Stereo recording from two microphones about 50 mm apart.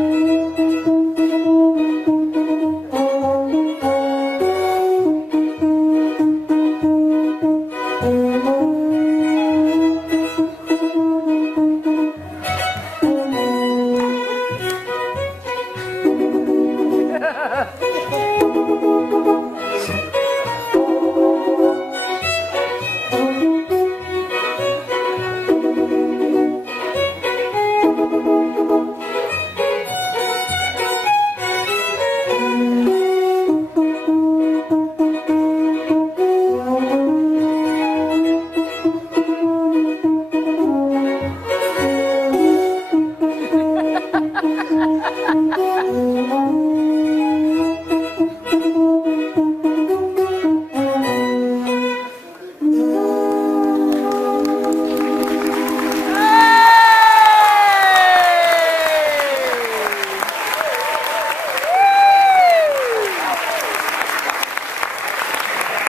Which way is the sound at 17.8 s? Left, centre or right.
Left.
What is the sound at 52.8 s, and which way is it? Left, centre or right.
Music, centre.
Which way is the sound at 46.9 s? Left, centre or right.
Left.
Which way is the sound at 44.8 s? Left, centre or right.
Left.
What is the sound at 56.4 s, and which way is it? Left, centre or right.
Crowd, centre.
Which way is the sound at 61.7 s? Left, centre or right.
Left.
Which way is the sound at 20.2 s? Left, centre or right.
Left.